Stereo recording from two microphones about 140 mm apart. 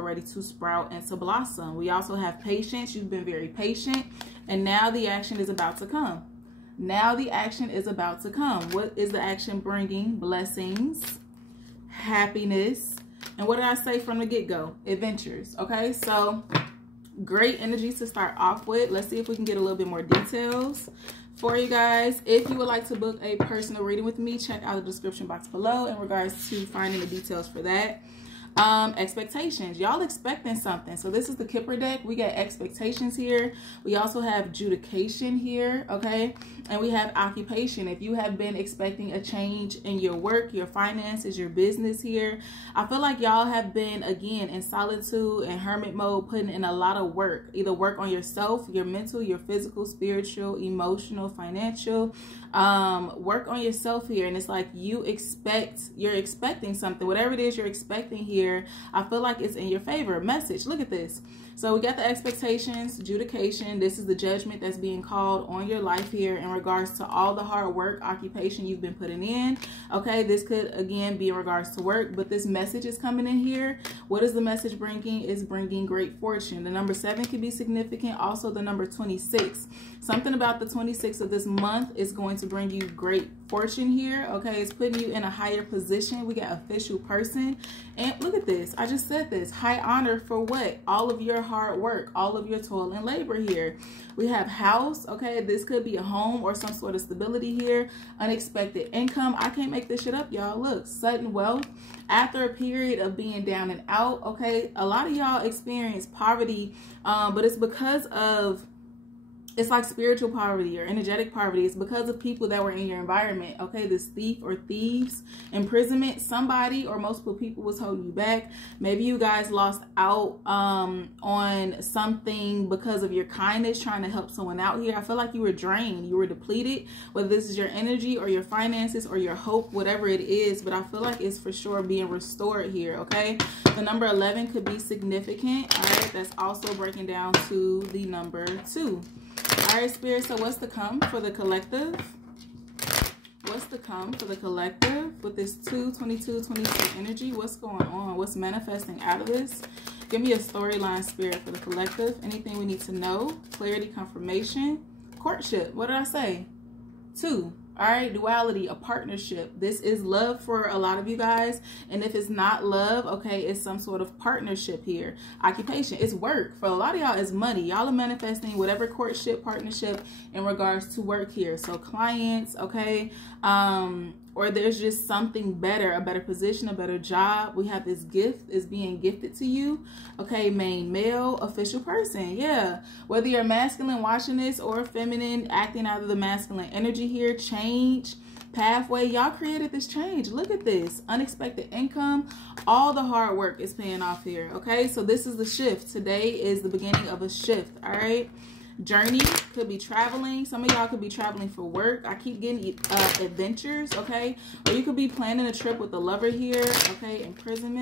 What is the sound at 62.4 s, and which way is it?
A woman's voice, 15° right (ahead or behind).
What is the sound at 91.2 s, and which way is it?
Speech, 15° right (ahead or behind).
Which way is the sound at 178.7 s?
15° right (ahead or behind).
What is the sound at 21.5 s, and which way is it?
Speech, 15° right (ahead or behind).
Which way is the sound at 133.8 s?
15° right (ahead or behind).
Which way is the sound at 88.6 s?
20° right (ahead or behind).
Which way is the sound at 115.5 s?
20° right (ahead or behind).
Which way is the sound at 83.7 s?
15° right (ahead or behind).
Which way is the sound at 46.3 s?
15° right (ahead or behind).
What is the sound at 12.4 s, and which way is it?
Speech, 15° right (ahead or behind).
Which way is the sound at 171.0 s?
15° right (ahead or behind).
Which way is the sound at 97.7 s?
15° right (ahead or behind).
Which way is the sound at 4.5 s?
15° right (ahead or behind).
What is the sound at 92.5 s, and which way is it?
A woman's voice, 15° right (ahead or behind).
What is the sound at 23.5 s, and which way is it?
Speech, 30° left (ahead or behind).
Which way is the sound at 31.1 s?
20° right (ahead or behind).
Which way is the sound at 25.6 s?
20° right (ahead or behind).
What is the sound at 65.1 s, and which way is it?
A woman's voice, 15° right (ahead or behind).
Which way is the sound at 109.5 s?
15° right (ahead or behind).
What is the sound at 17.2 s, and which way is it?
Speech, 15° right (ahead or behind).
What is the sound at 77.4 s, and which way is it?
Speech, 15° right (ahead or behind).